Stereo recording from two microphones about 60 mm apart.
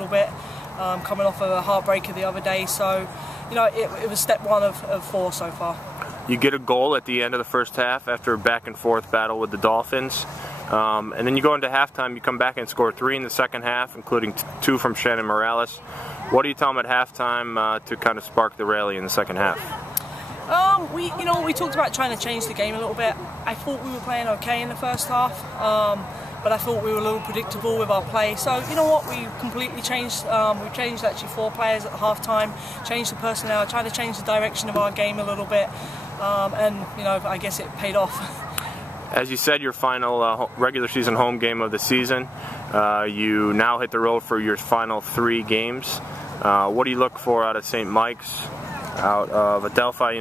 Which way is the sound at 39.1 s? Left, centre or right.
Left.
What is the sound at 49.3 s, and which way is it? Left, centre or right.
Speech, left.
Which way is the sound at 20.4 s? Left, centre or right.
Centre.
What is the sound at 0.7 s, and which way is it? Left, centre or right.
Speech, centre.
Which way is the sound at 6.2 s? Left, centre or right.
Left.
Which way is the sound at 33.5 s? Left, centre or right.
Centre.